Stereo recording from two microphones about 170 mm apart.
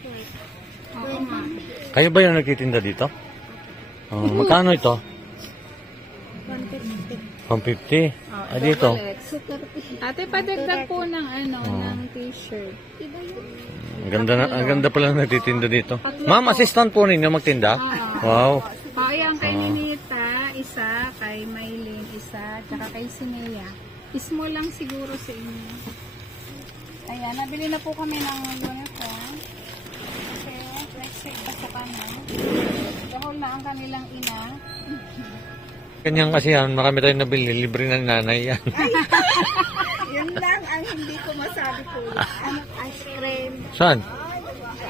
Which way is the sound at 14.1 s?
10° left (ahead or behind).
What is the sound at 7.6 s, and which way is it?
Speech, 10° left (ahead or behind).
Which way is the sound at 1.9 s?
20° left (ahead or behind).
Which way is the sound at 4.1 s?
Centre (ahead or behind).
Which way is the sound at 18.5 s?
15° right (ahead or behind).